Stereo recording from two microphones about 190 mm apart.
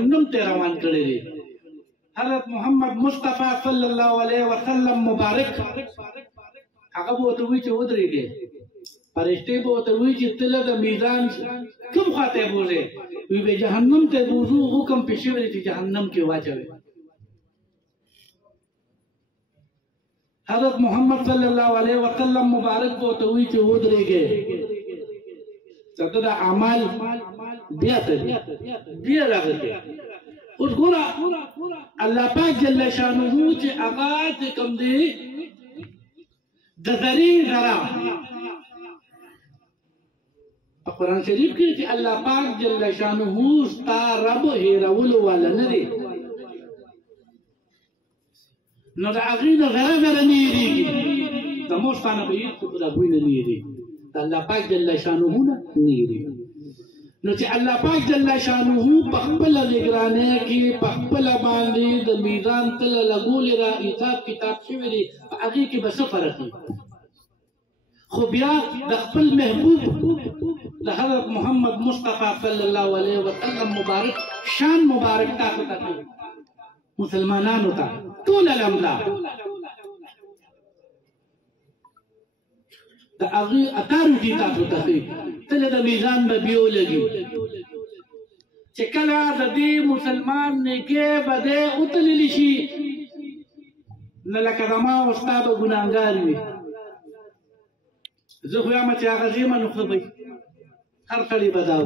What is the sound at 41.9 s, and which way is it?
A woman's voice, 45° left (ahead or behind).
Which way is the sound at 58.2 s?
40° left (ahead or behind).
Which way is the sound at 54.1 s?
40° left (ahead or behind).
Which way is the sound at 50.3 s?
45° left (ahead or behind).